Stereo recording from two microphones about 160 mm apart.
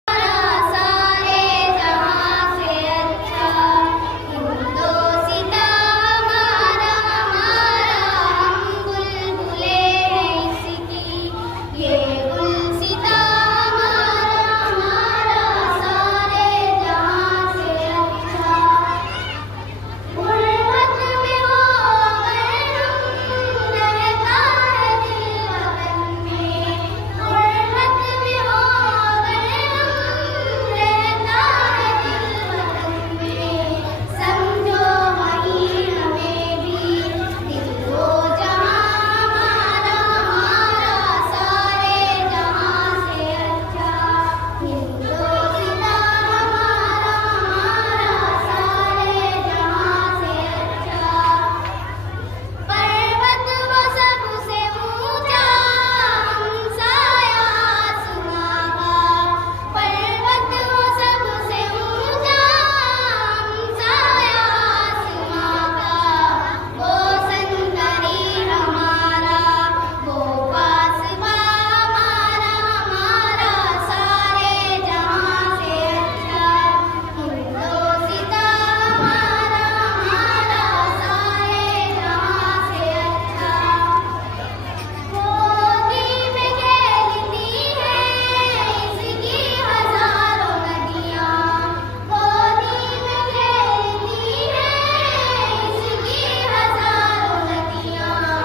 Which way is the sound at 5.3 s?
10° right (ahead or behind).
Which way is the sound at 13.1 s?
20° right (ahead or behind).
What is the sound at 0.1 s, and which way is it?
Child singing, 10° right (ahead or behind).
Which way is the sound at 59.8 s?
15° right (ahead or behind).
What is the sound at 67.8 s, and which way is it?
Child singing, 10° right (ahead or behind).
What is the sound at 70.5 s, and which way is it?
Child singing, 10° right (ahead or behind).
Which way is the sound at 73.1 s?
10° right (ahead or behind).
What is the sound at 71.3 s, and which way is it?
Female singing, 10° right (ahead or behind).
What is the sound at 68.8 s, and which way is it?
Mantra, 10° right (ahead or behind).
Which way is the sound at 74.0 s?
15° right (ahead or behind).